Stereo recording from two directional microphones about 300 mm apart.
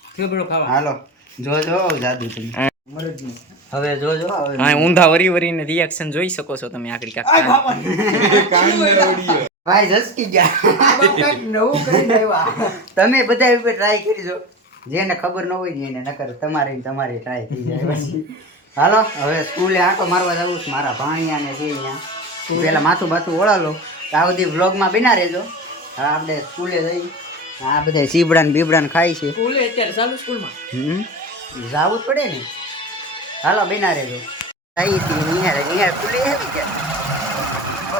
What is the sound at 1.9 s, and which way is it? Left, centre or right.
Speech, centre.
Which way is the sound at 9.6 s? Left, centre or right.
Right.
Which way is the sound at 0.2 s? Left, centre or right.
Left.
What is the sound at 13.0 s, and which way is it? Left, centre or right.
Speech, centre.